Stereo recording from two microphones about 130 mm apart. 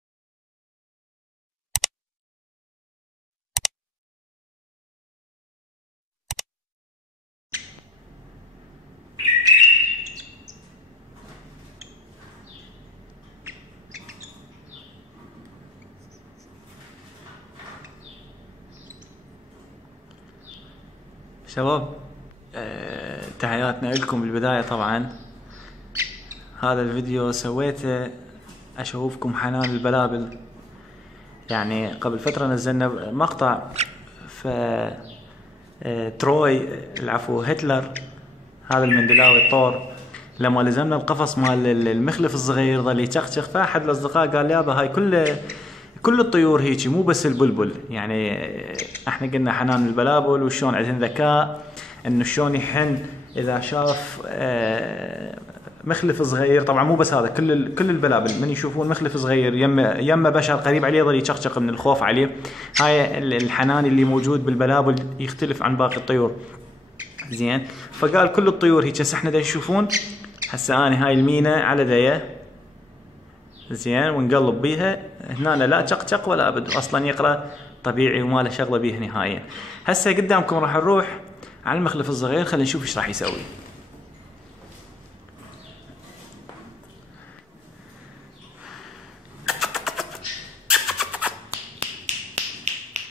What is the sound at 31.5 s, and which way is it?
A man's voice, 5° left (ahead or behind).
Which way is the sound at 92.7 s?
60° right (ahead or behind).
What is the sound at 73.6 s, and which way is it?
A man's voice, 5° left (ahead or behind).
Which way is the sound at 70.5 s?
Centre (ahead or behind).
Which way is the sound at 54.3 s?
5° left (ahead or behind).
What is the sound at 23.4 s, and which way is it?
Speech, centre (ahead or behind).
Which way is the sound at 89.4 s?
Centre (ahead or behind).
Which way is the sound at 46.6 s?
Centre (ahead or behind).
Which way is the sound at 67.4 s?
Centre (ahead or behind).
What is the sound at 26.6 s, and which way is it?
Speech, 5° left (ahead or behind).